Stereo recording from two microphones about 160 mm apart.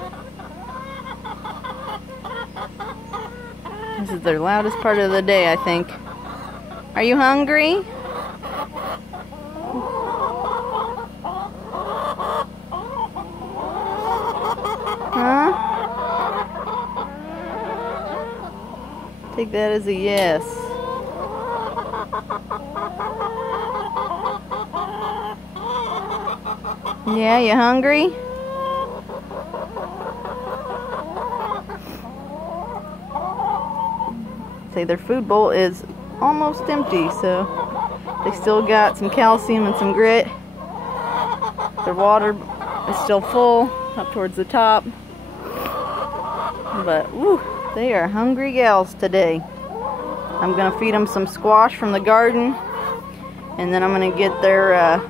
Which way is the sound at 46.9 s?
10° left (ahead or behind).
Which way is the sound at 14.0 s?
20° left (ahead or behind).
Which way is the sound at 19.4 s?
5° right (ahead or behind).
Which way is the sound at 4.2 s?
5° right (ahead or behind).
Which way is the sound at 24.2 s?
35° left (ahead or behind).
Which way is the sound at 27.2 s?
5° right (ahead or behind).